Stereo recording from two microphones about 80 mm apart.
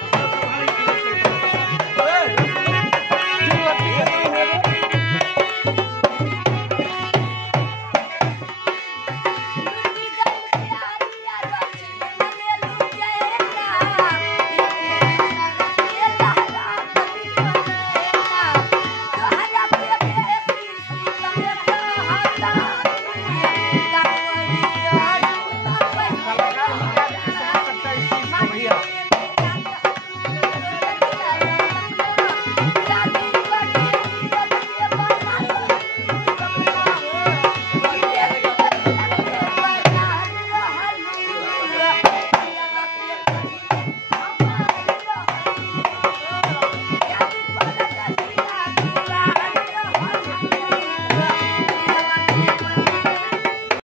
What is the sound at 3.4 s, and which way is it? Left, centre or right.
Tabla, right.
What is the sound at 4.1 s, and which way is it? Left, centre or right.
Music, right.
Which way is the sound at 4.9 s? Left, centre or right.
Centre.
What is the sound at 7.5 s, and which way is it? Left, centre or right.
Music, right.